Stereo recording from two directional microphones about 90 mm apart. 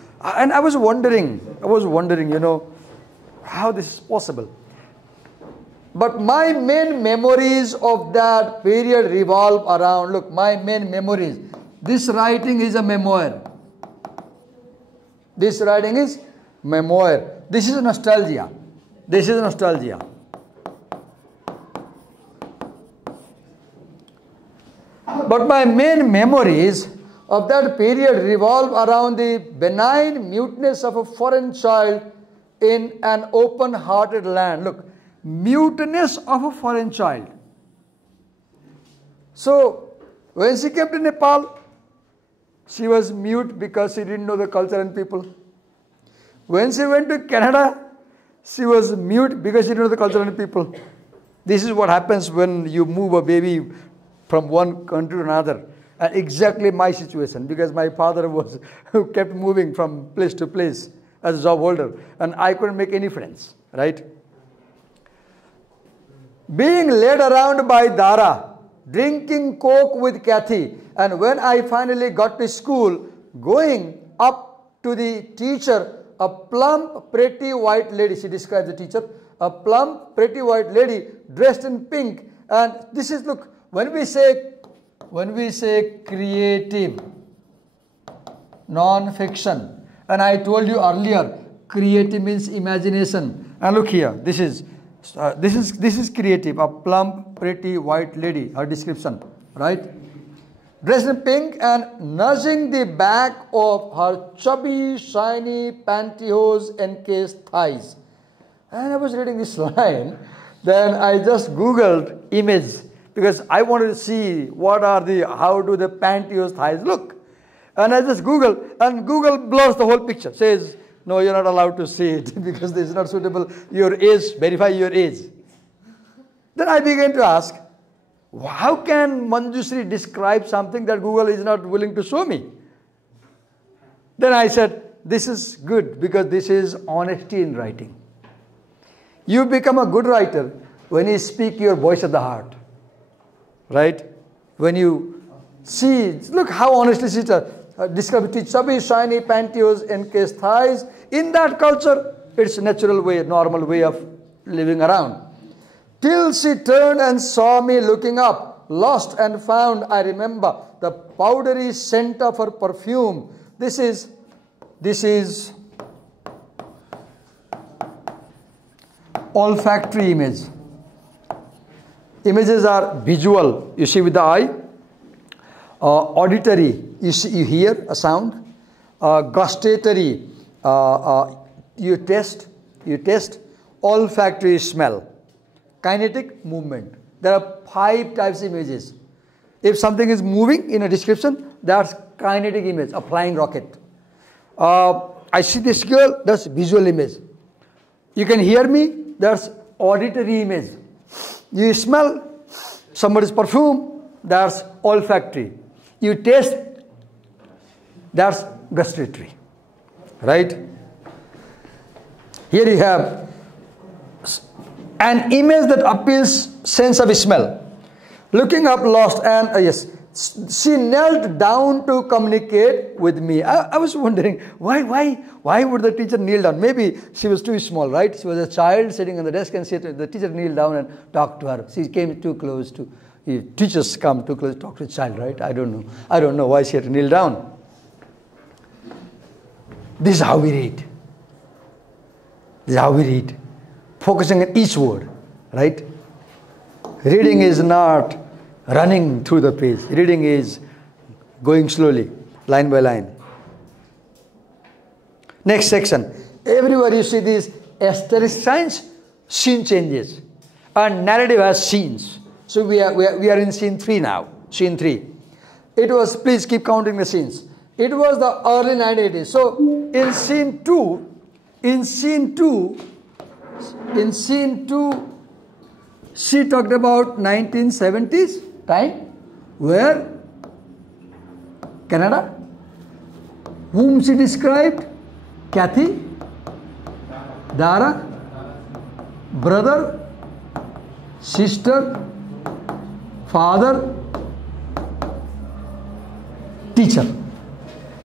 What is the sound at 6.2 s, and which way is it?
A man's voice, 40° right (ahead or behind).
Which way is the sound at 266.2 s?
Centre (ahead or behind).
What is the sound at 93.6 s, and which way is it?
A man's voice, 15° right (ahead or behind).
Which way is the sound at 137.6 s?
15° right (ahead or behind).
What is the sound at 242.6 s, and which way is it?
A man's voice, 10° right (ahead or behind).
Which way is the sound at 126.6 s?
30° right (ahead or behind).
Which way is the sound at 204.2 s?
25° right (ahead or behind).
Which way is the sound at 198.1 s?
20° right (ahead or behind).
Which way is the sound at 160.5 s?
40° right (ahead or behind).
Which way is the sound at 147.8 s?
35° right (ahead or behind).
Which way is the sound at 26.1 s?
20° right (ahead or behind).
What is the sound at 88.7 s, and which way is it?
A man's voice, 50° right (ahead or behind).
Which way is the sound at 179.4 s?
45° right (ahead or behind).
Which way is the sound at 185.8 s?
40° right (ahead or behind).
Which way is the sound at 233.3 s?
15° right (ahead or behind).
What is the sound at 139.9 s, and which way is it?
A woman's voice, 35° right (ahead or behind).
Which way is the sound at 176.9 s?
40° right (ahead or behind).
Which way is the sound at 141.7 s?
15° right (ahead or behind).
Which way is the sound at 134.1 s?
15° right (ahead or behind).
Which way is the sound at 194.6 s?
20° right (ahead or behind).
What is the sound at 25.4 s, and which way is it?
A man's voice, centre (ahead or behind).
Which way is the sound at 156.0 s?
50° right (ahead or behind).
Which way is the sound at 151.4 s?
10° right (ahead or behind).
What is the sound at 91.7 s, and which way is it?
Speech, 50° right (ahead or behind).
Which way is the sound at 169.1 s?
35° right (ahead or behind).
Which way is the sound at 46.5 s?
35° right (ahead or behind).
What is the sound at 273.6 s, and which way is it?
Speech, 45° right (ahead or behind).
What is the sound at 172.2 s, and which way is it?
A man's voice, 35° right (ahead or behind).